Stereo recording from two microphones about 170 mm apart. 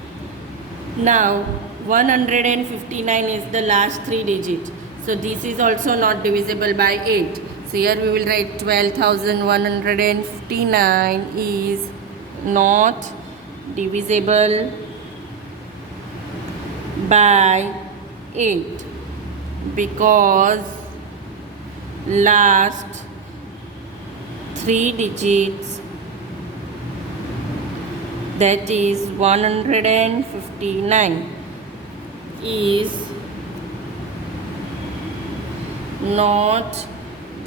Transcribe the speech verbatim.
Now one hundred fifty-nine is the last three digits. So this is also not divisible by eight. So here we will write twelve thousand one hundred fifty-nine is not divisible by eight because last three digits, that is one hundred fifty-nine, is not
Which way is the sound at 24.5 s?
45° right (ahead or behind).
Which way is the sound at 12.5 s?
50° right (ahead or behind).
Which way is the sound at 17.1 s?
40° right (ahead or behind).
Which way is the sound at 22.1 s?
45° right (ahead or behind).